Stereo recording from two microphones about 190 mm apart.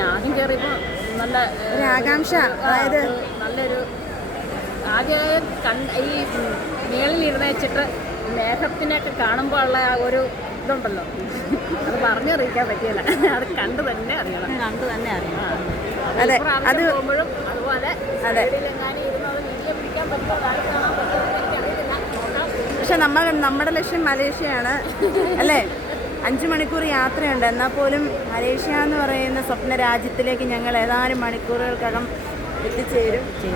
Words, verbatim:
ആദ്യം കയറിയപ്പോൾ നല്ല ഒരു ആകാംക്ഷ, അതായത് നല്ലൊരു ആദ്യം കണ്ട് ഈ മേളിൽ ഇരുന്നേച്ചിട്ട് മേഘത്തിനെയൊക്കെ കാണുമ്പോൾ ഉള്ള ആ ഒരു ഇതുണ്ടല്ലോ, അത് പറഞ്ഞറിയിക്കാൻ പറ്റിയല്ല, അത് കണ്ടു തന്നെ അറിയണം, കണ്ടു തന്നെ അറിയണം. അതെ, അത് പോകുമ്പോഴും അതുപോലെ എങ്ങാനും ഇരുന്നത് വീഡിയോ പിടിക്കാൻ പറ്റുമോ, താഴെ കാണാൻ പറ്റുമോ എനിക്കറിയില്ല. പക്ഷെ നമ്മൾ നമ്മുടെ ലക്ഷ്യം മലേഷ്യയാണ് അല്ലേ? അഞ്ച് മണിക്കൂർ യാത്രയുണ്ട്, എന്നാൽ പോലും മലേഷ്യ എന്ന് പറയുന്ന സ്വപ്ന രാജ്യത്തിലേക്ക് ഞങ്ങൾ ഏതാനും മണിക്കൂറുകൾക്കകം എത്തിച്ചേരും.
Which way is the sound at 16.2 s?
15° left (ahead or behind).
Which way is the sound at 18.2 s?
10° left (ahead or behind).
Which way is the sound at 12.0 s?
15° left (ahead or behind).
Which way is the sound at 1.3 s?
15° left (ahead or behind).